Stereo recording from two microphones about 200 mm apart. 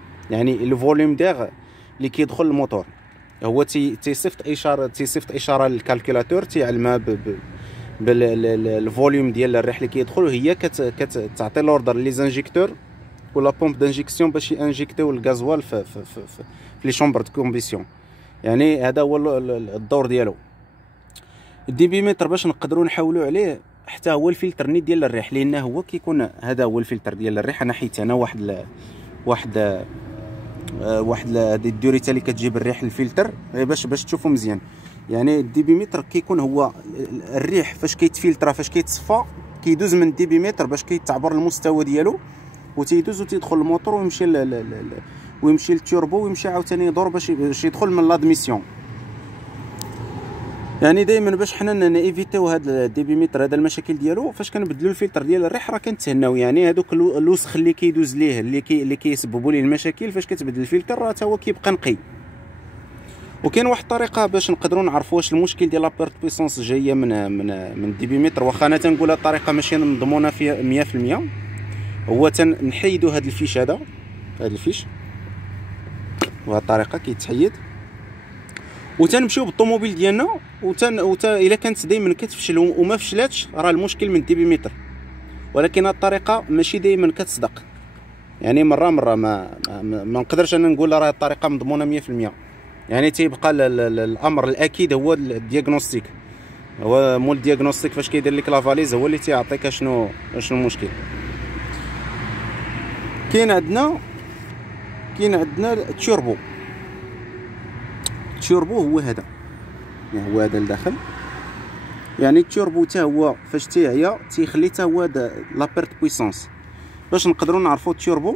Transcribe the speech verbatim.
يعني الفوليوم داغ اللي كيدخل الموتور هو تي تيصيفط اشاره تيصيفط اشاره للكالكولاتور تيعلمها بالفوليوم ديال الريح اللي كيدخل، وهي كتعطي لوردر لي زانجيكتور ولا بومب دانجيكسيون باش يانجيكتيو الغازوال في في في, في, في لي شومبر دو كومبيسيون. يعني هذا هو الدور ديالو. الديبيمتر باش نقدروا نحاولوا عليه حتى هو الفلتر نيت ديال الريح، لان هو كيكون هذا هو الفلتر ديال الريح. انا حيت انا واحد ل... واحد ل... واحد هذه الدوريته اللي كتجيب الريح الفلتر باش باش تشوفوا مزيان. يعني الديبيمتر كيكون هو الريح فاش كيتفلتر فاش كيتصفى كيدوز من الديبيمتر باش كيتعبر المستوى ديالو وتيدوز وتيدخل الموتور ويمشي ل... ل... ل... ويمشي للتوربو ويمشي عاوتاني يدور باش باش يدخل من لادميسيون. يعني دائما باش حنا نيفيتيو هذا الديبيمتر هذا المشاكل ديالو فاش كنبدلوا الفلتر ديال الريح راه كنتهناو. يعني هذوك الوسخ اللي كيدوز ليه اللي كي اللي كيسببوا ليه المشاكل فاش كتبدل الفلتر راه حتى هو كيبقى نقي. وكاين واحد الطريقه باش نقدروا نعرفوا واش المشكل ديال لابيرت بويسونس جايه من من من الديبيمتر، واخا انا تنقولها الطريقه ماشي نضمونها فيها مية في المية. هو تنحيدوا هذا الفيش هذا هذا الفيش وهذه الطريقه كيتحيد وتنمشيو بالطوموبيل ديالنا وتن وتا الا كانت دائما كتفشل وما فشلاتش راه المشكل من الديبيمتر. ولكن هذه الطريقه ماشي دائما كتصدق، يعني مره مره ما ما, ما نقدرش انا نقول راه الطريقه مضمونه مية في المية. يعني تيبقى الامر الاكيد هو الدياغنوستيك، هو مول الدياغنوستيك فاش كيدير لك لافاليز هو اللي تيعطيك شنو شنو المشكل. كاين عندنا كاين عندنا التوربو. التوربو هو هذا، يعني هو هذا لداخل. يعني التوربو حتى هو فاش تيعيا تيخلي حتى هو لابيرت بويسونس. باش نقدروا نعرفوا التوربو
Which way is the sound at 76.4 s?
5° right (ahead or behind).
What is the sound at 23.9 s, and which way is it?
Speech, 10° left (ahead or behind).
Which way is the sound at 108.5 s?
10° left (ahead or behind).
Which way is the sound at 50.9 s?
5° right (ahead or behind).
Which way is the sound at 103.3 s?
10° right (ahead or behind).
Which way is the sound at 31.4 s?
15° right (ahead or behind).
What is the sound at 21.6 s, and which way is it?
Speech, centre (ahead or behind).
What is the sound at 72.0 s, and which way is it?
Speech, 5° right (ahead or behind).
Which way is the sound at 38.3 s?
15° right (ahead or behind).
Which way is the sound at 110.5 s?
10° left (ahead or behind).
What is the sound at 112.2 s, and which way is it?
Speech, 5° left (ahead or behind).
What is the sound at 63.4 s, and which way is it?
Speech, centre (ahead or behind).